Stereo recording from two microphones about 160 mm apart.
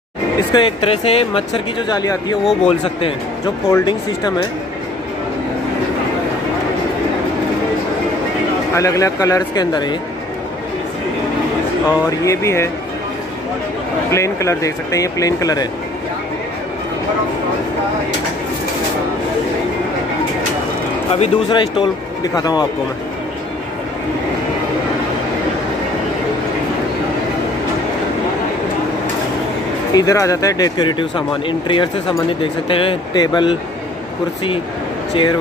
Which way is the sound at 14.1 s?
20° left (ahead or behind).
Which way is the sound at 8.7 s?
20° left (ahead or behind).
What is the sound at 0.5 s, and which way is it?
Speech, 30° left (ahead or behind).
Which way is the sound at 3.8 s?
25° left (ahead or behind).